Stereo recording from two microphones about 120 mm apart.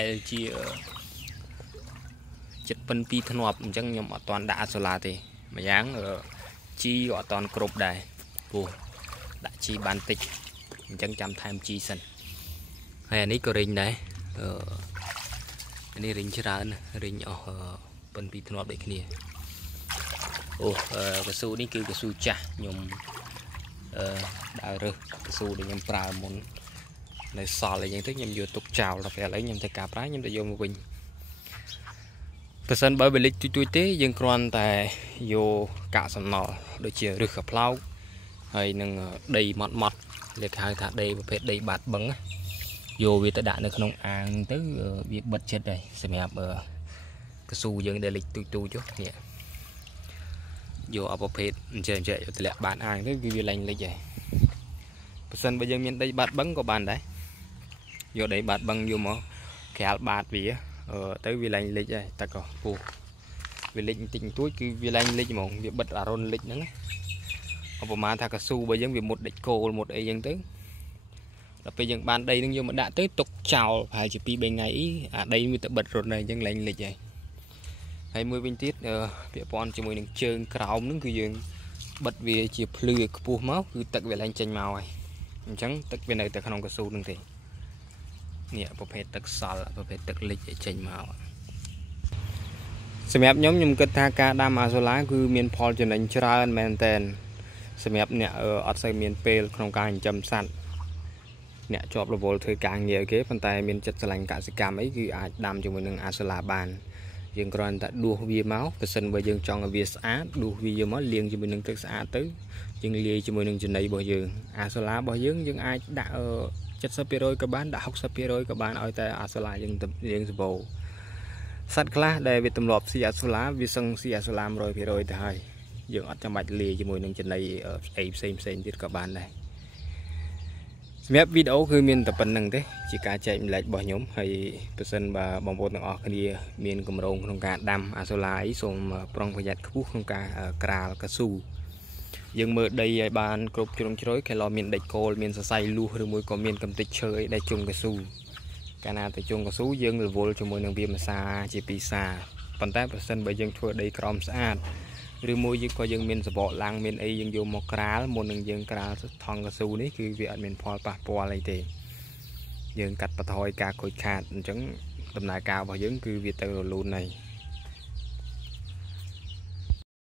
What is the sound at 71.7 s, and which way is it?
Speech, 15° right (ahead or behind).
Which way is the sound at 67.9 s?
15° right (ahead or behind).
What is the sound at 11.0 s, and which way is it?
Speech, 15° right (ahead or behind).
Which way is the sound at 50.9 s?
5° right (ahead or behind).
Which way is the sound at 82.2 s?
25° right (ahead or behind).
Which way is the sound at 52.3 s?
35° right (ahead or behind).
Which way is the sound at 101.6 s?
5° right (ahead or behind).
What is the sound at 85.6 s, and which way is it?
Speech, 20° right (ahead or behind).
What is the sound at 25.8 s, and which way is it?
Speech, 35° left (ahead or behind).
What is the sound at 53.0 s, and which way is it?
Speech, 60° right (ahead or behind).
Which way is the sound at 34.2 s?
10° left (ahead or behind).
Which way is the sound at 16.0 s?
5° right (ahead or behind).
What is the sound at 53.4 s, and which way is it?
Speech, 45° right (ahead or behind).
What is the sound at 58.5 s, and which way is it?
Speech, 10° right (ahead or behind).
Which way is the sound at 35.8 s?
5° left (ahead or behind).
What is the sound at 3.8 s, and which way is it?
Speech, 25° right (ahead or behind).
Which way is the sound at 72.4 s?
35° right (ahead or behind).